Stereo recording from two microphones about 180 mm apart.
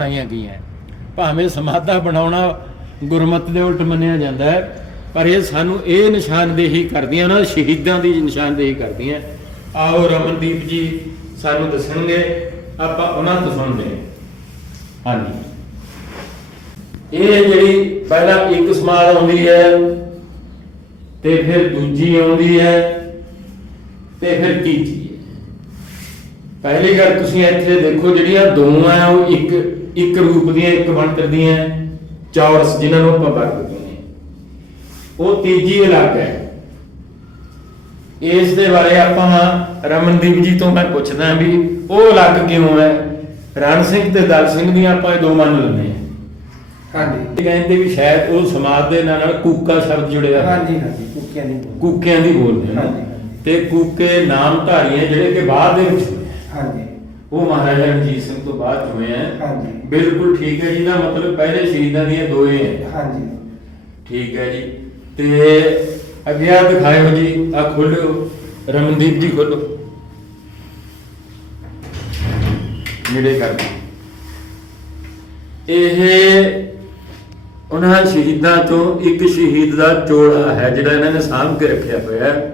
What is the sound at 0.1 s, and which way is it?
A man's voice, 25° right (ahead or behind).